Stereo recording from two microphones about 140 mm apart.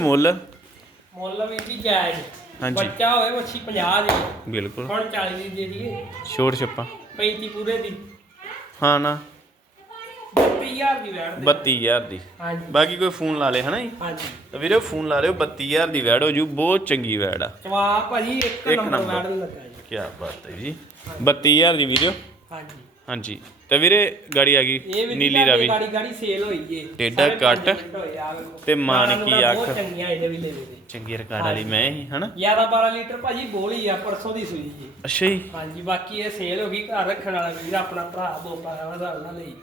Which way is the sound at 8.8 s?
20° left (ahead or behind).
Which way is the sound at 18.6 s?
15° left (ahead or behind).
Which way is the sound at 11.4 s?
15° left (ahead or behind).